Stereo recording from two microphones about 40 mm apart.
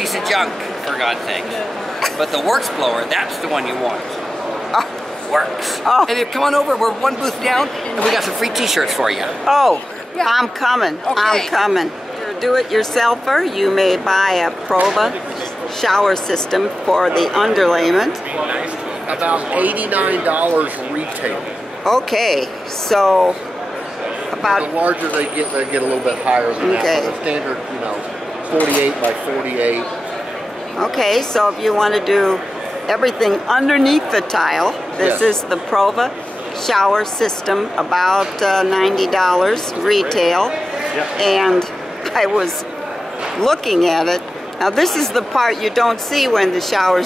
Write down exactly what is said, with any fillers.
Piece of junk, for God's sake. But the Works blower, that's the one you want. Oh. Works. Oh. And come on over, we're one booth down, and we got some free t-shirts for you. Oh, yeah. I'm coming. Okay. I'm coming. You're a do-it-yourselfer. You may buy a Proba shower system for the underlayment. About eighty-nine dollars retail. Okay, so about... The larger they get, they get a little bit higher than okay. that. But the standard, you know, forty-eight by forty-eight. Okay, so if you want to do everything underneath the tile, this yes. is the Proba shower system, about uh, ninety dollars retail. Yep. And I was looking at it. Now this is the part you don't see when the shower's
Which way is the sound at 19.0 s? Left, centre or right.
Right.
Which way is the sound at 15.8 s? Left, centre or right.
Centre.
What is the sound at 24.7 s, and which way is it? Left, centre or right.
Speech, right.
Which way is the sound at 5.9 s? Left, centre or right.
Centre.